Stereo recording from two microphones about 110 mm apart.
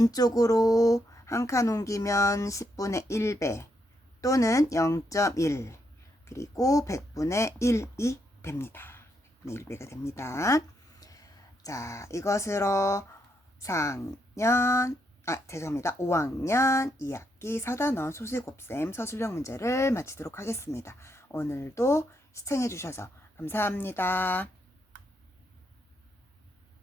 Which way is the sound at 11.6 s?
25° left (ahead or behind).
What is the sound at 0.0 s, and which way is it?
Speech, 35° left (ahead or behind).